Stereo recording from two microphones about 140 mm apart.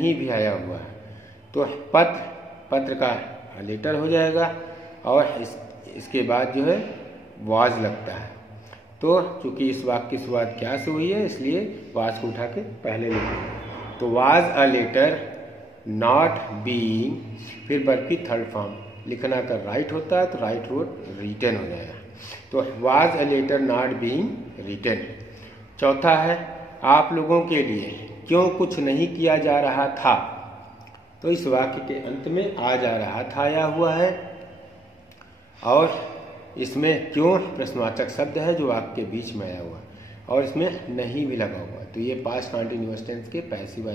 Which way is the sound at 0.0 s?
20° left (ahead or behind).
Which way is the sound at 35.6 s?
20° left (ahead or behind).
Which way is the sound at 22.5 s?
15° left (ahead or behind).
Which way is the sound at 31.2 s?
25° left (ahead or behind).